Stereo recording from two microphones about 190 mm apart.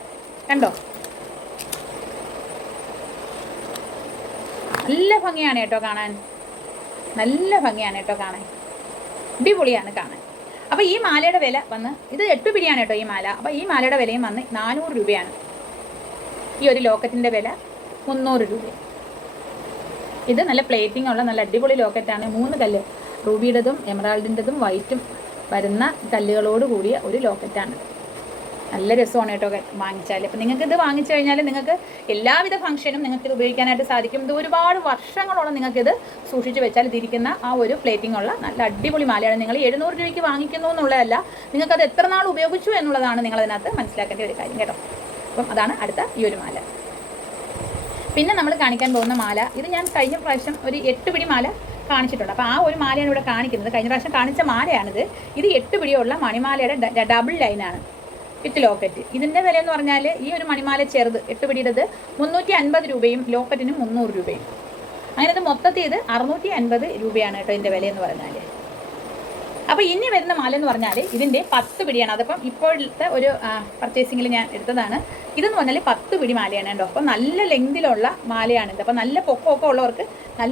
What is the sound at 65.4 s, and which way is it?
A woman's voice, 15° left (ahead or behind).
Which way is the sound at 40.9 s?
15° left (ahead or behind).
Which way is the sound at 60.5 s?
10° left (ahead or behind).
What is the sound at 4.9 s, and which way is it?
Speech, 5° left (ahead or behind).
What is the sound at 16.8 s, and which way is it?
Speech, 15° left (ahead or behind).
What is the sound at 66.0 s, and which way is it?
A woman's voice, 5° left (ahead or behind).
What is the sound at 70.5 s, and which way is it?
A woman's voice, 25° left (ahead or behind).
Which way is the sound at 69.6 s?
5° left (ahead or behind).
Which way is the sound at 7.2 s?
10° left (ahead or behind).